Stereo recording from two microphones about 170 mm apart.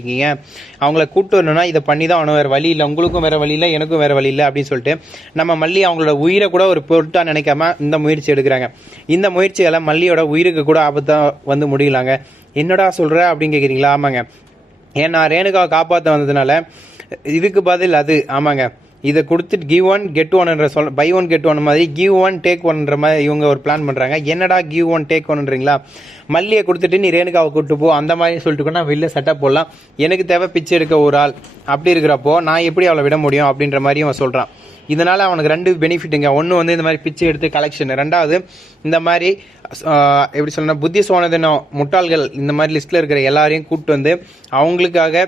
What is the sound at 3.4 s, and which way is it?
A man's voice, 10° left (ahead or behind).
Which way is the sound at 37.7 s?
Centre (ahead or behind).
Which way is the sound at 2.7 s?
45° left (ahead or behind).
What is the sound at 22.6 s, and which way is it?
A man's voice, centre (ahead or behind).